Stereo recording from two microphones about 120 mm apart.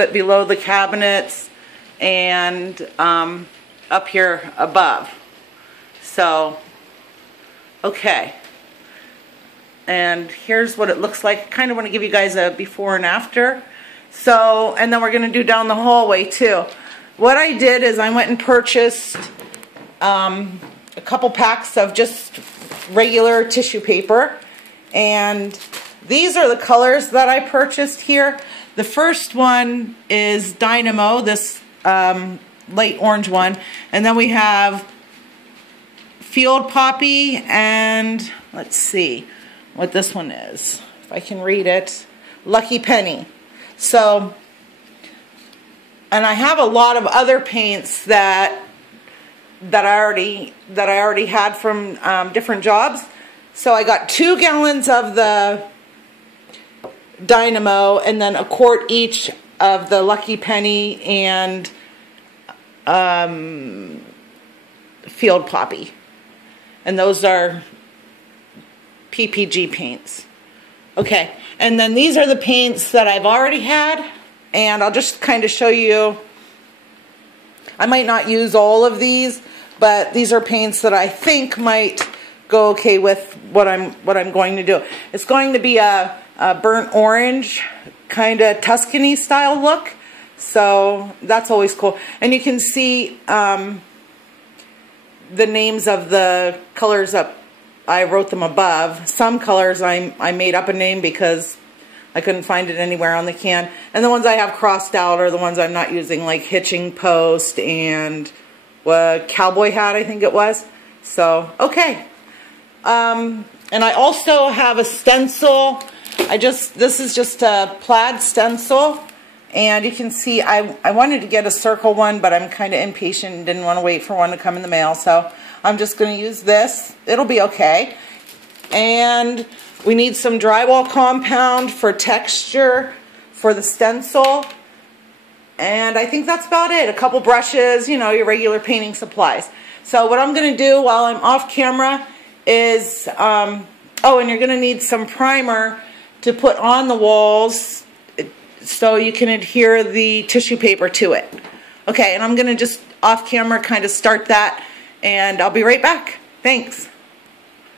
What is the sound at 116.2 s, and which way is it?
A woman's voice, 35° left (ahead or behind).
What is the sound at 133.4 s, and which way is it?
Speech, 15° left (ahead or behind).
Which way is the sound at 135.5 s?
15° left (ahead or behind).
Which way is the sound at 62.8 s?
25° left (ahead or behind).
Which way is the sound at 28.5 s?
35° left (ahead or behind).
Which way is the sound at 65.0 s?
30° left (ahead or behind).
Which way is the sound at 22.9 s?
30° left (ahead or behind).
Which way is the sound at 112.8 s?
20° left (ahead or behind).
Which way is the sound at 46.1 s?
35° left (ahead or behind).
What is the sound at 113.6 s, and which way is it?
Speech, 35° left (ahead or behind).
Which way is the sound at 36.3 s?
35° left (ahead or behind).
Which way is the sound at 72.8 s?
65° left (ahead or behind).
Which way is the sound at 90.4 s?
20° left (ahead or behind).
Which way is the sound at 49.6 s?
15° left (ahead or behind).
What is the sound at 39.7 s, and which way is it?
Speech, 45° left (ahead or behind).